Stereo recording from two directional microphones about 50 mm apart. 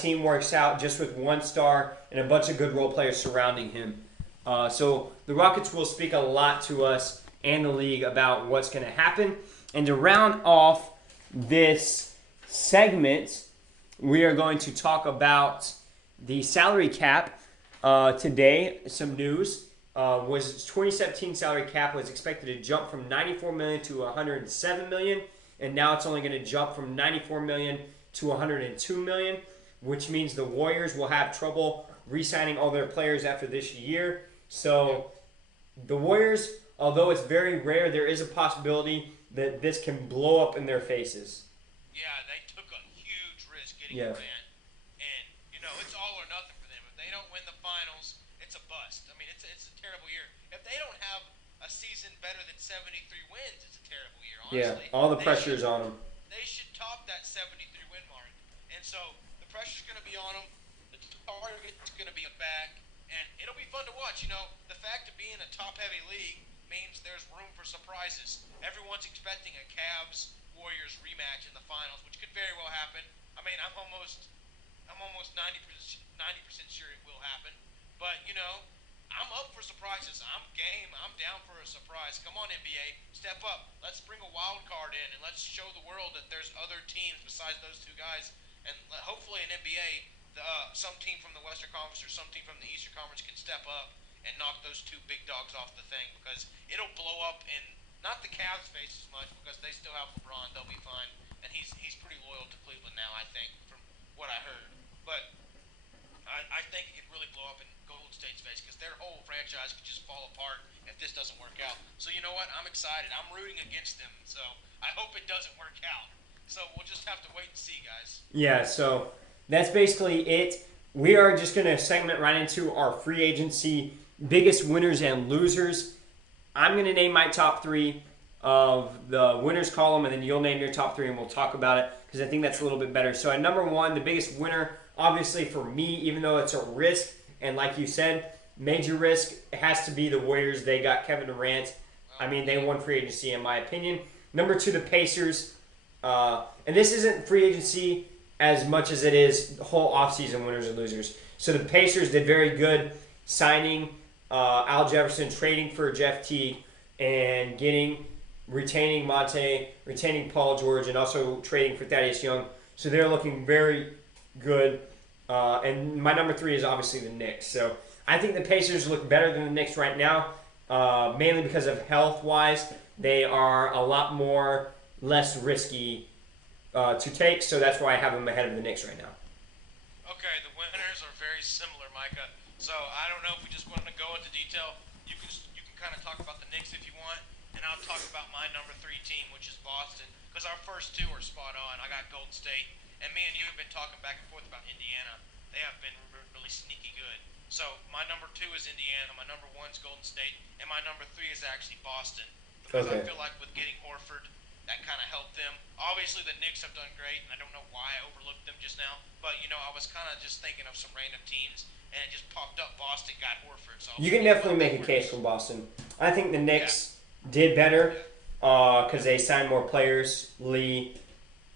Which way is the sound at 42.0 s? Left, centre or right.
Right.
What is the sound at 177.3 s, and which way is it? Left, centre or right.
A man's voice, right.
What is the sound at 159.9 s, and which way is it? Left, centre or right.
Speech, right.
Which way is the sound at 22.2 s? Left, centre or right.
Right.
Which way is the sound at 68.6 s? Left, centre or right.
Right.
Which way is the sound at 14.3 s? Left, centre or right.
Centre.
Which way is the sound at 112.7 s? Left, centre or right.
Right.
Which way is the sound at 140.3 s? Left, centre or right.
Right.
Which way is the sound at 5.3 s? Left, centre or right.
Right.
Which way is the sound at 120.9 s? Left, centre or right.
Right.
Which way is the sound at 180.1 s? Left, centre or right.
Right.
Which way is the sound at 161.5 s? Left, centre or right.
Right.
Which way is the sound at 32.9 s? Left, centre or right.
Right.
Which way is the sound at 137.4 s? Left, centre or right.
Right.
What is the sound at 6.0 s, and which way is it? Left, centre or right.
Speech, right.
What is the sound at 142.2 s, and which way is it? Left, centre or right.
Speech, right.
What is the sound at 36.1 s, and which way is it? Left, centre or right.
A man's voice, right.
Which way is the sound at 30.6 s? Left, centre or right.
Right.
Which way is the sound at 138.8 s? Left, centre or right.
Right.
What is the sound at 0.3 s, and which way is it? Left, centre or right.
Speech, right.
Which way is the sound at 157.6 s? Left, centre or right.
Right.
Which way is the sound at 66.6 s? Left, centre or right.
Right.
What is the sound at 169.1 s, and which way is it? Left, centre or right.
Speech, right.